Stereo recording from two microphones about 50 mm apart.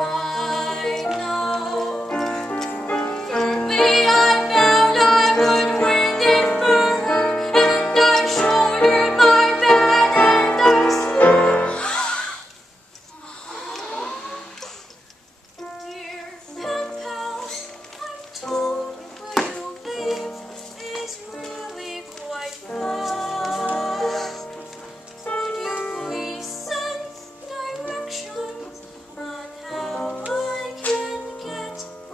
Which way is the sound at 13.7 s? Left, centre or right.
Centre.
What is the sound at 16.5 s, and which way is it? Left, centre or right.
Music, centre.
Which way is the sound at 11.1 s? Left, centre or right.
Left.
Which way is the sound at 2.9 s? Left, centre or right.
Centre.